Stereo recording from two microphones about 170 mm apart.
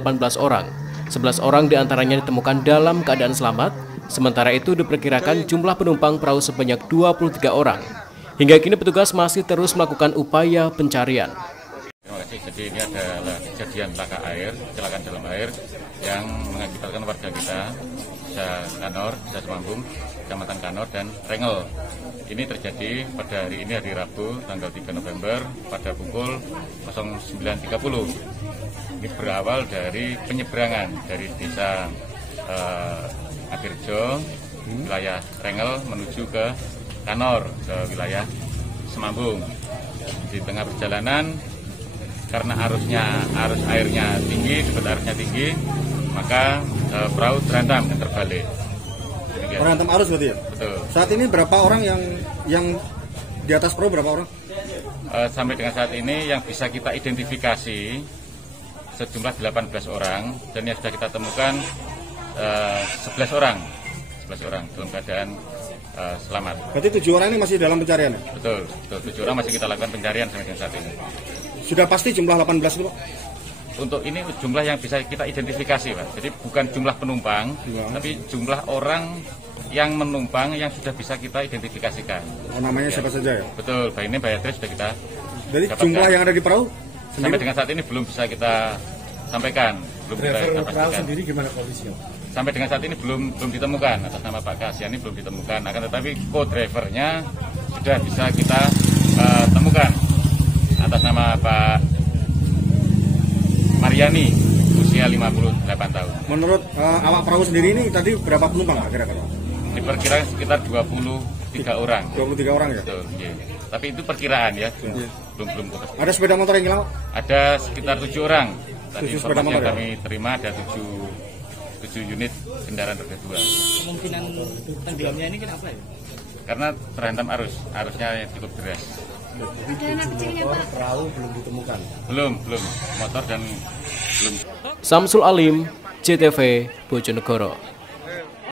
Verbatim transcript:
delapan belas orang. sebelas orang diantaranya ditemukan dalam keadaan selamat, sementara itu diperkirakan jumlah penumpang perahu sebanyak dua puluh tiga orang. Hingga kini petugas masih terus melakukan upaya pencarian. Jadi ini adalah kejadian laka air, kecelakaan dalam air yang mengakibatkan warga kita, Desa Kanor, Desa Semambung, Kecamatan Kanor dan Rengel. Ini terjadi pada hari ini, hari Rabu, tanggal tiga November pada pukul sembilan tiga puluh. Ini berawal dari penyeberangan dari Desa uh, Adirjo, wilayah Rengel menuju ke Kanor, ke wilayah Semambung. Di tengah perjalanan, karena arusnya arus airnya tinggi, debit airnya tinggi, maka uh, perahu terhantam dan terbalik. Terhantam arus berarti ya? Betul. Saat ini berapa orang yang yang di atas perahu, berapa orang? Uh, sampai dengan saat ini yang bisa kita identifikasi sejumlah delapan belas orang, dan yang sudah kita temukan uh, sebelas orang, sebelas orang dalam keadaan uh, selamat. Berarti tujuh orang ini masih dalam pencarian? Betul, betul. Tujuh orang masih kita lakukan pencarian sampai dengan saat ini. Sudah pasti jumlah delapan belas itu, Pak? Untuk ini jumlah yang bisa kita identifikasi, Pak. Jadi bukan jumlah penumpang, ya, tapi jumlah orang yang menumpang yang sudah bisa kita identifikasikan. Oh, namanya ya. Siapa saja ya? Betul, Pak, ini Mbak Yatri sudah kita Jadi dapatkan. Jumlah yang ada di perahu? Sampai sendiri? Dengan saat ini belum bisa kita sampaikan. Belum Driver kita perahu sendiri gimana kondisinya? Sampai dengan saat ini belum belum ditemukan, atas nama Pak Kasiani belum ditemukan. Akan tetapi co-drivernya sudah bisa kita uh, temukan. Atas nama Pak Mariani, usia lima puluh delapan tahun. Menurut uh, awak perahu sendiri ini tadi berapa penumpang, Pak, kira-kira? Diperkirakan sekitar dua puluh tiga orang. dua puluh tiga orang ya? Betul, iya. Tapi itu perkiraan ya, belum iya. belum belum. Ada sepeda motor yang hilang? Ada sekitar tujuh orang. Tadi tujuh sepeda motor yang kami ya? terima ada tujuh tujuh unit kendaraan roda dua. Kemungkinan tenggelamnya ini kenapa ya? Karena terhantam arus, arusnya yang cukup deras. Motor, perahu belum ditemukan. Belum, belum. Motor dan belum. Samsul Alim, C T V, Bojonegoro.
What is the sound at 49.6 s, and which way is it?
Speech, 75° right (ahead or behind).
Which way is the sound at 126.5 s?
5° left (ahead or behind).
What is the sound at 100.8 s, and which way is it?
A man's voice, centre (ahead or behind).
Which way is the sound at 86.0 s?
65° right (ahead or behind).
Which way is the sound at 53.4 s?
70° right (ahead or behind).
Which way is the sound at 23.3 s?
Centre (ahead or behind).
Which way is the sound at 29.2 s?
Centre (ahead or behind).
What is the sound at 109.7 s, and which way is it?
A man's voice, centre (ahead or behind).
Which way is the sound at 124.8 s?
75° left (ahead or behind).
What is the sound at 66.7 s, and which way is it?
A man's voice, 65° right (ahead or behind).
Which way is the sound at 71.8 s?
65° right (ahead or behind).